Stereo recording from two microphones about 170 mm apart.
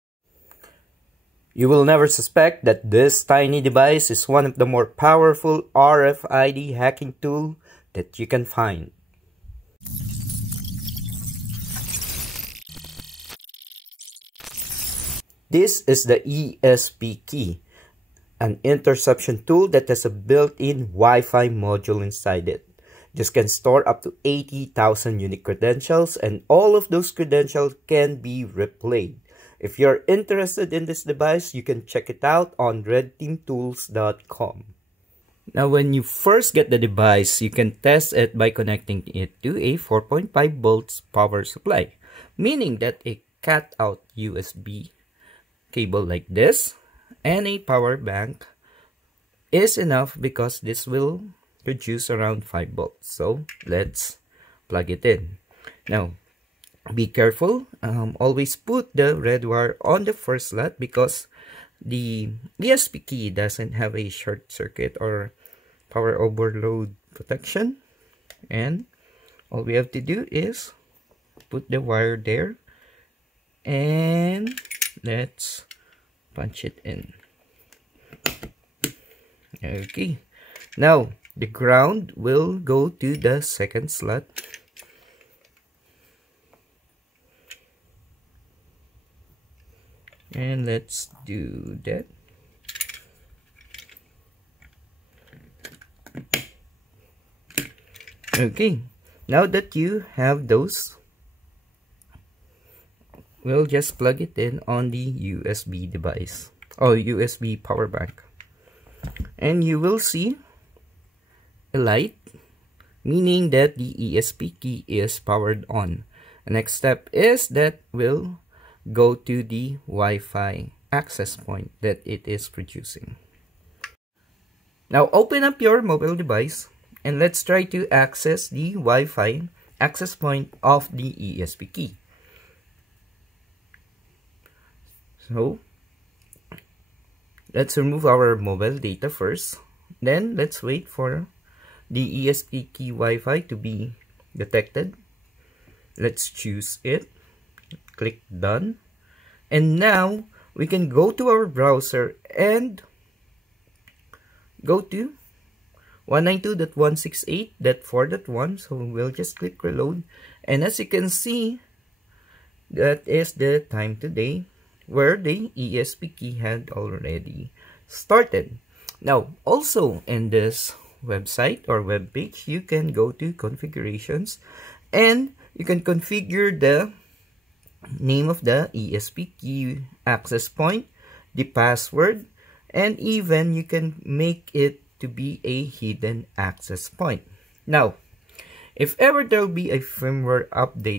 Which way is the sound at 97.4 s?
Centre (ahead or behind).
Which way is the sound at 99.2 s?
15° right (ahead or behind).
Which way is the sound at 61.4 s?
35° right (ahead or behind).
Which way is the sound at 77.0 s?
Centre (ahead or behind).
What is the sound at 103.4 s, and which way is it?
Speech, 30° right (ahead or behind).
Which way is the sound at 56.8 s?
25° right (ahead or behind).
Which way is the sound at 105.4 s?
20° right (ahead or behind).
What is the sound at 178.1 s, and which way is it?
Speech, 20° right (ahead or behind).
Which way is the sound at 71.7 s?
25° right (ahead or behind).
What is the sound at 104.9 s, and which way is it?
Speech, centre (ahead or behind).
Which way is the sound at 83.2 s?
20° right (ahead or behind).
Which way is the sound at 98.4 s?
25° right (ahead or behind).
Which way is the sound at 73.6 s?
30° right (ahead or behind).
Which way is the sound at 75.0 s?
30° right (ahead or behind).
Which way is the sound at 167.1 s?
15° right (ahead or behind).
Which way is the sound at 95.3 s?
5° right (ahead or behind).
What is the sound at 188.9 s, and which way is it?
Speech, 30° right (ahead or behind).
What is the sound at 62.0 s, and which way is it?
Speech, 25° right (ahead or behind).